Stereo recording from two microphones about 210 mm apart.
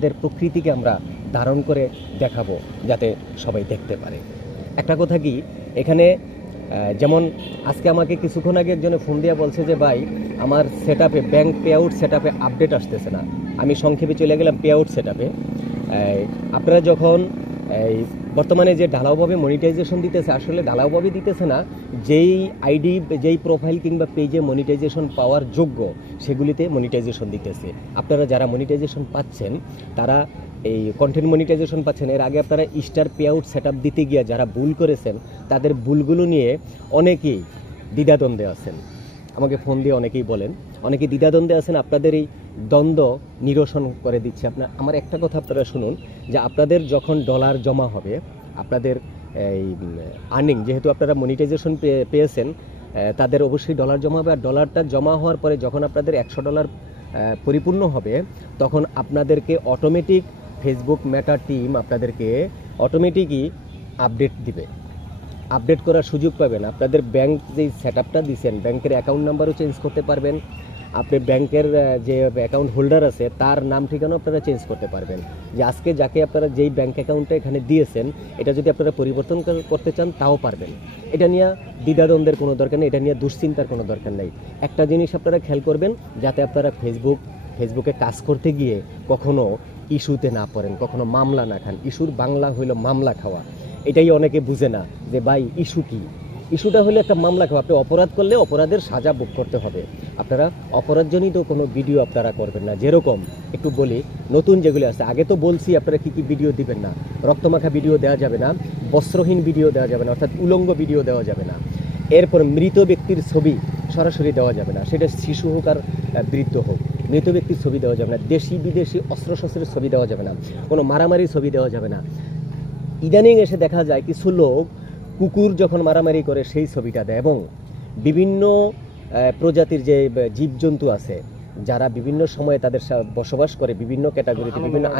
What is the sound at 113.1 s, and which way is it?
Speech, 40° left (ahead or behind).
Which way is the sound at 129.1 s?
40° left (ahead or behind).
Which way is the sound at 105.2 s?
65° left (ahead or behind).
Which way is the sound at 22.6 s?
40° left (ahead or behind).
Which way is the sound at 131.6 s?
35° left (ahead or behind).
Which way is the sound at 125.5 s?
40° left (ahead or behind).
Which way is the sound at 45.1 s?
45° left (ahead or behind).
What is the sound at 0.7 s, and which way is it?
Speech, 40° left (ahead or behind).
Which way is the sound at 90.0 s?
40° left (ahead or behind).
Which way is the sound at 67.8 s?
40° left (ahead or behind).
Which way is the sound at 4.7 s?
40° left (ahead or behind).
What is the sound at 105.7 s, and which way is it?
A man's voice, 40° left (ahead or behind).